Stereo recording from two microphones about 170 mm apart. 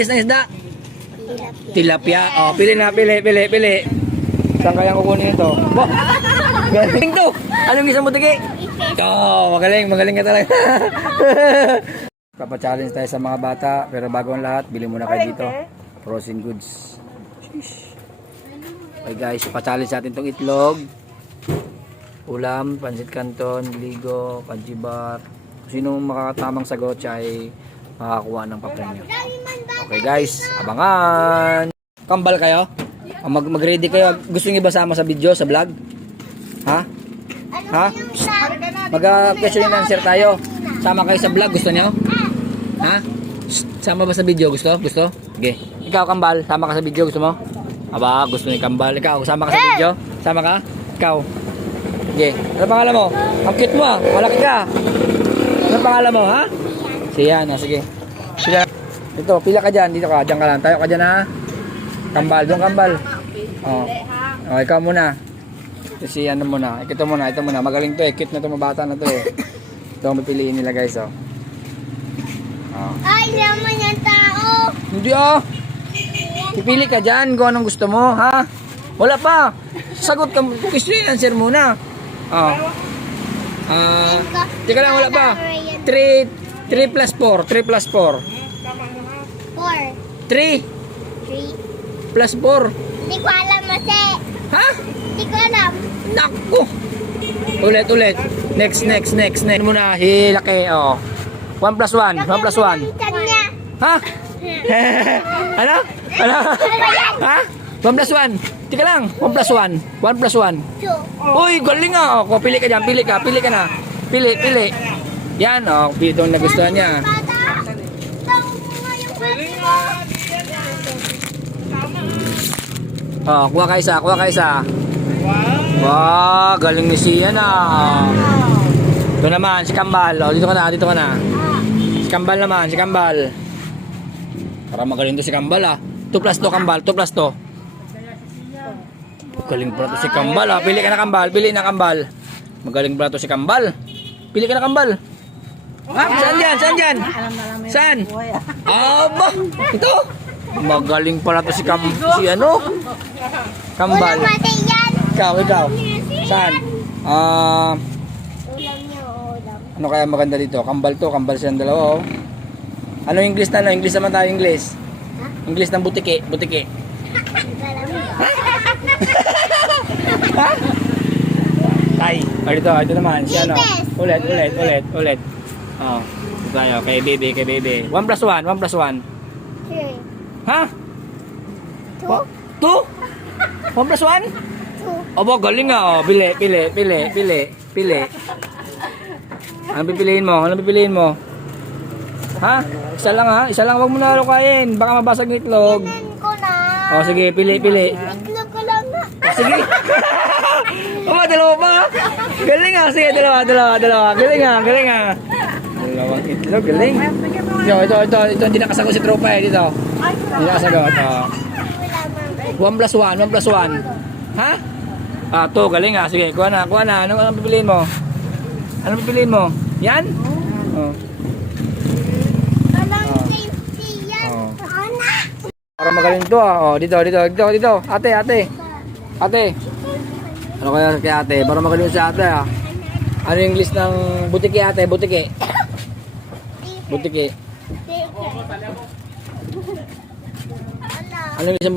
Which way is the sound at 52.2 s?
35° right (ahead or behind).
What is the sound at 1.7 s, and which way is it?
Speech, 85° right.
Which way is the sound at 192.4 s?
30° right (ahead or behind).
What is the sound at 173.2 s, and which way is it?
A child's voice, 25° left (ahead or behind).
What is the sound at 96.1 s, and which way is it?
Speech, 80° right.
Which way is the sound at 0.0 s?
75° right (ahead or behind).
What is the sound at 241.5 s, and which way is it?
Speech, 30° right (ahead or behind).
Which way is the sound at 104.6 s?
55° right (ahead or behind).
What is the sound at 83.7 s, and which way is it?
Mantra, 75° right (ahead or behind).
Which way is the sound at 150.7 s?
40° right (ahead or behind).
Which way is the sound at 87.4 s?
55° right (ahead or behind).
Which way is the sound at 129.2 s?
40° right (ahead or behind).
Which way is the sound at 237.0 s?
25° right (ahead or behind).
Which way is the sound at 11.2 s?
60° right (ahead or behind).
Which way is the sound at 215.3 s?
35° right (ahead or behind).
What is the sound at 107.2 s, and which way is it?
Speech, 45° right (ahead or behind).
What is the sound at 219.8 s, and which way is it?
Speech, 40° right (ahead or behind).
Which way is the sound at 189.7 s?
20° right (ahead or behind).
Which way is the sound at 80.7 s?
90° right.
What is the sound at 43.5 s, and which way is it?
Vehicle, 90° right.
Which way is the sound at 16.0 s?
10° right (ahead or behind).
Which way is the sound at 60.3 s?
90° right.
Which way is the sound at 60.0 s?
55° right (ahead or behind).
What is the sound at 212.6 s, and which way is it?
Speech, 55° right (ahead or behind).